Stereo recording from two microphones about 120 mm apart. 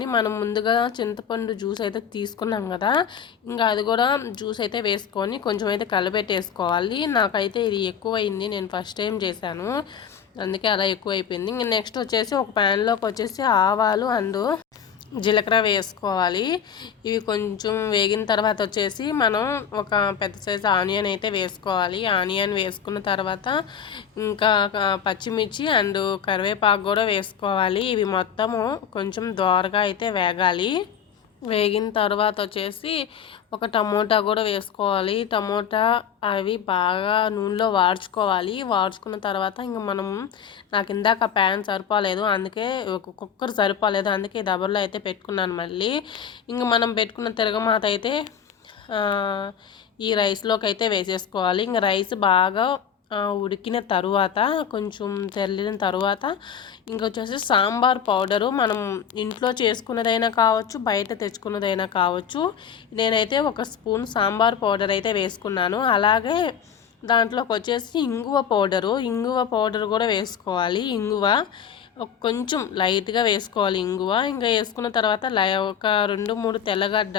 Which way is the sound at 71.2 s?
40° left (ahead or behind).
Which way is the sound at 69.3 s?
40° left (ahead or behind).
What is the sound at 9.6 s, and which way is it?
A woman's voice, 25° left (ahead or behind).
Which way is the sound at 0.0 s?
35° left (ahead or behind).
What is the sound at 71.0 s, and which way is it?
Speech, 25° left (ahead or behind).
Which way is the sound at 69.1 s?
25° left (ahead or behind).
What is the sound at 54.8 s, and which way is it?
A woman's voice, 35° left (ahead or behind).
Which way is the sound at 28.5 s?
30° left (ahead or behind).